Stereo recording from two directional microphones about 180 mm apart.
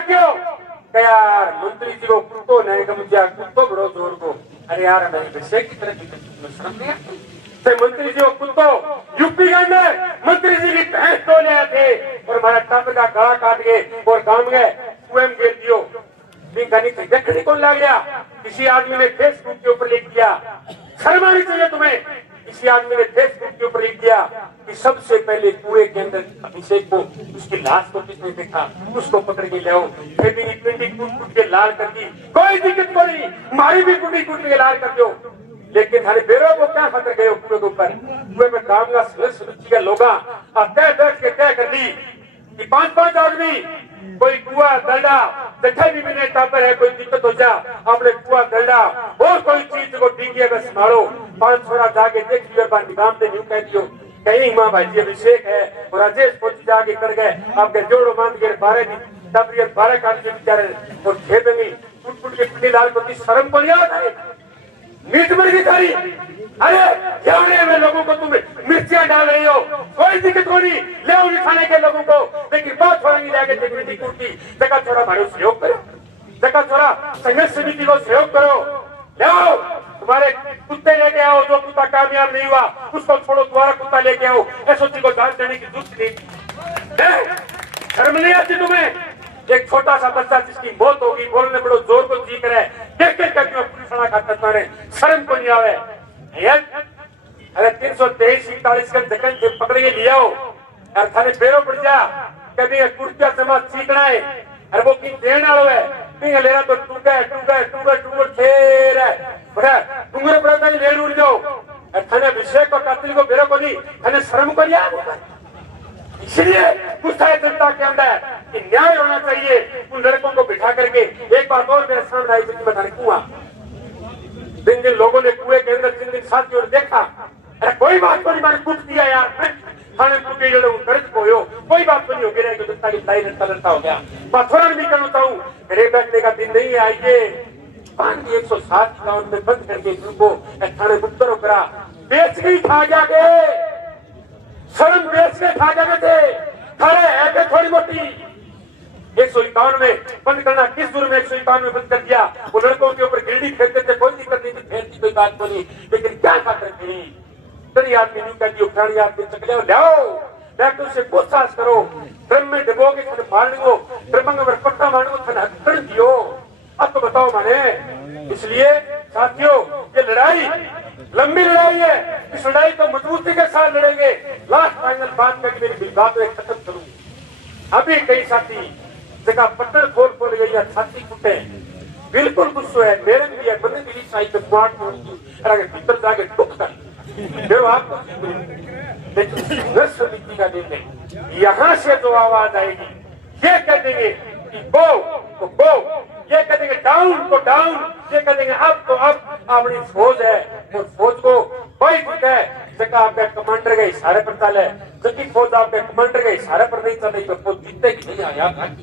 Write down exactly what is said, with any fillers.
यार मंत्री जी को कुत्तो नहीं का मुझे कुत्तो बड़ो जोर को अरे यार मैं विषय की तरह शर्म नहीं आती ते मंत्री जी को कुत्तो यूपी के अंदर मंत्री जी की भैंस तो ले थे और हमारा टप का गला काट गए और काम गए स्वयं गिर दियो बिंगानी से देखने को लग गया किसी आदमी ने फेसबुक के ऊपर लिख दिया शर्म आनी चाहिए तुम्हें किसी आदमी ने फेसबुक के ऊपर लिख दिया कि सबसे पहले कुएं के अंदर अभिषेक को उसकी लाश को किसने देखा उसको पकड़ के ले आओ फिर भी पिंडी कूट कूट के लाल कर दी कोई दिक्कत नहीं हमारी भी कुंडी कूट के लाल कर दो लेकिन थाने बेरों को क्या खतर गए कुएं के ऊपर कुएं में काम का सुरुचि का लोगा तय बैठ के तय कर दी कि पांच पांच आदमी कोई कुआ दल्डा जठे भी मैंने टापर है कोई दिक्कत हो जा आपने कुआ दल्डा और कोई चीज को डींगिया का संभालो पांच छोरा जाके देख लियो बार निगाम पे न्यू कह दियो कहीं माँ भाई जी अभिषेक है और राजेश को जाके कर गए आपके जोड़ो बांध के बारह दिन तब ये बारह काट के बेचारे और खेपेंगे टूट टूट के पिंडी लाल को शर्म को लिया मीट मर गई थारी अरे क्या में लोगों को तुम मिर्चियां डाल रही हो कोई दिक्कत नहीं ले उठाने के लोगों को लेकिन बहुत छोड़ेंगे जाके डिग्निटी कुर्ती जगह छोड़ा भाई सहयोग करो जगह छोड़ा संघर्ष समिति को सहयोग करो ले आओ तुम्हारे कुत्ते लेके आओ जो कुत्ता कामयाब नहीं हुआ उसको छोड़ो दोबारा कुत्ता लेके आओ एसओसी को जान देने की जरूरत नहीं शर्म नहीं आती तुम्हें एक छोटा सा बच्चा जिसकी मौत होगी बोलने बड़ो जोर को जी करे देख के कहती हूँ पुलिस वाला खाता तुम्हारे शर्म को नहीं आवे अरे तीन सौ तेईस इकतालीस का जगन से पकड़ के लिया हो यार थाने पेड़ो पड़ जा कभी कुर्तिया समाज सीखना है अरे वो की देना है पिंग लेना तो टूटा है टूटा है टूटा टूटा ठेर है बड़ा डूंगर पड़ता है लेन उड़ जाओ थाने अभिषेक को कातिल को बेरो को नहीं थाने शर्म को नहीं आया इसलिए गुस्सा है जनता के अंदर कि न्याय होना चाहिए उन लड़कों को बिठा करके एक बात और मेरे सामने आई थी बताने कुआं जिन जिन लोगों ने कुएं के अंदर जिन जिन साथियों ने देखा अरे कोई बात को नहीं मैंने कुट दिया यार थाने कुटे जो कर्ज कोयो कोई बात तो नहीं होगी रही जनता की लड़ाई लड़ता लड़ता हो गया पाथोरन भी करता हूँ घरे बैठने का दिन नहीं आइए पांच एक सौ सात काउंट में बंद करके को थाने मुक्त करा बेच गई खा जाके शर्म बेच के खा जाते थे खड़े है थोड़ी मोटी एक सौ इक्यावन में बंद करना किस दूर में एक सौ इक्यावन में बंद कर दिया वो लड़कों के ऊपर गिरडी फेंकते थे कोई दिक्कत नहीं थी फेंकती कोई बात को नहीं लेकिन क्या खातर थी तरी आदमी न्यू कहती प्राणी आदमी चकले लाओ डॉक्टर से पूछताछ करो ड्रम में डबोगे थाने मारने को ड्रम में पट्टा मारने को थाने हथकड़ दियो अब तो बताओ माने इसलिए साथियों ये लड़ाई लंबी लड़ाई है इस लड़ाई को मजबूती के साथ लड़ेंगे लास्ट फाइनल बात करके मेरी बात में खत्म करूं अभी कई साथी जगह पट्टन खोल खोल गई या छाती कुटे बिल्कुल गुस्सा है मेरे भी है बंदे दिली साइड पे पार्ट अगर भीतर जाके टूट कर फिर आपको लेकिन समिति का दिन नहीं यहाँ से जो आवाज आएगी ये कह देंगे कि गो तो गो ये कह देंगे डाउन तो डाउन ये कह देंगे अब तो अब अपनी फौज है वो फौज को कोई कुछ है जगह आपके कमांडर के इशारे पर चले जबकि फौज आपके कमांडर के इशारे पर नहीं चल रही तो फौज जीतेगी नहीं आया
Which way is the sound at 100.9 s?
15° right (ahead or behind).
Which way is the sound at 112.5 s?
20° right (ahead or behind).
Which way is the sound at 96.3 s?
10° right (ahead or behind).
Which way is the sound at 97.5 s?
20° right (ahead or behind).